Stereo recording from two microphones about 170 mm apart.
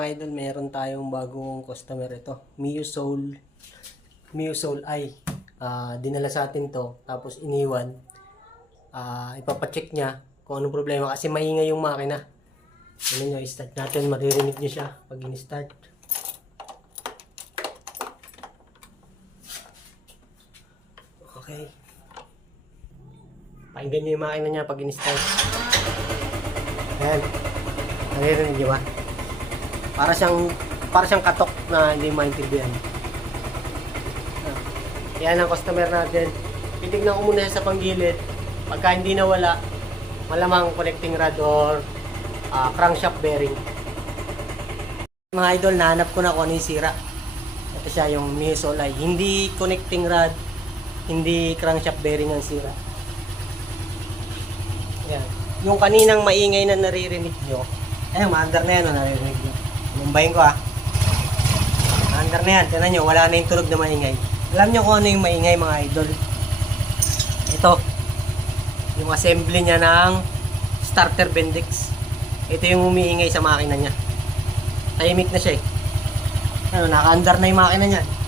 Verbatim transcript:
Idol, meron tayong bagong customer ito, Miusoul Miusoul Eye. Uh, dinala sa atin to, tapos iniwan. Uh, ipapacheck niya kung anong problema kasi maingay yung makina. Ano nyo, i-start natin, maririnig niyo siya pag in-start. Okay. Pakinggan nyo yung makina niya pag in-start. Ayan. Naririnig niyo ba? Para siyang para siyang katok na hindi maintindihan. Yan ang customer natin. Titignan ko muna siya sa panggilid. Pagka hindi nawala, malamang connecting rod or uh, crankshaft bearing. Mga idol, nahanap ko na kung ano yung sira. Ito siya yung Miusoul Eye. Hindi connecting rod, hindi crankshaft bearing ang sira. Yan. Yung kaninang maingay na naririnig nyo, eh, maandar na yan na naririnig nyo. Mumbayin ko ah. Maandar na yan. Tinan nyo, wala na yung tunog na maingay. Alam nyo kung ano yung maingay mga idol. Ito. Yung assembly niya ng starter Bendix. Ito yung umiingay sa makina niya. Tahimik na siya eh. Ano, naka-andar na yung makina niya.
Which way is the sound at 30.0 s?
15° right (ahead or behind).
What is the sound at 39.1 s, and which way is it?
Speech, 5° right (ahead or behind).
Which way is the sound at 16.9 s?
30° right (ahead or behind).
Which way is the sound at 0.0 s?
10° left (ahead or behind).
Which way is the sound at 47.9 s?
20° right (ahead or behind).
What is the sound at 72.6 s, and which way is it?
Speech, 10° right (ahead or behind).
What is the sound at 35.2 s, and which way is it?
Speech, 5° right (ahead or behind).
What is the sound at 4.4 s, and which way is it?
Speech, 15° left (ahead or behind).